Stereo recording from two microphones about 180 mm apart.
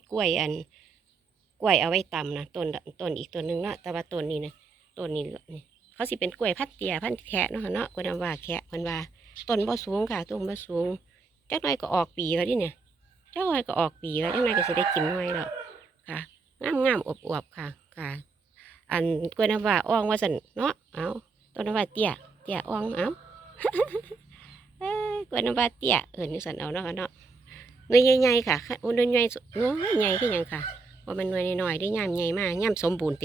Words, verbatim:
กล้วยอันกล้วยเอาไว้ตำนะต้นต้นอีกต้นหนึ่งเนาะแต่ว่าต้นนี้นะต้นนี้นี่เขาสิเป็นกล้วยพันเตียพันแคะเนาะเนาะกล้วยน้ำว้าแคะมันว่าต้นบ่สูงค่ะต้นบ่สูงจักหน่อยก็ออกปีแล้วดิเนี่ยจักหน่อยก็ออกปีแล้วจักหน่อยก็สิได้กินหน่อยแล้วค่ะงามงามอบอวบค่ะค่ะอันกล้วยน้ำว้าอ่องว่าสันเนาะเอาต้นน้ำว้าเตี้ยเตี้ยอ่องเอากล้วยน้ำว้าเตี้ยเออนี่สันเอาเนาะเนาะหน่วยใหญ่ๆค่ะโอ้หน่วยใหญ่หน่วยใหญ่ขึ้นยังค่ะว่ามันหน่วยน้อยๆได้ย่ำใหญ่มากย่ำสมบูรณ์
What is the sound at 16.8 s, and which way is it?
Speech, 10° left (ahead or behind).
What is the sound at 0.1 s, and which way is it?
Speech, centre (ahead or behind).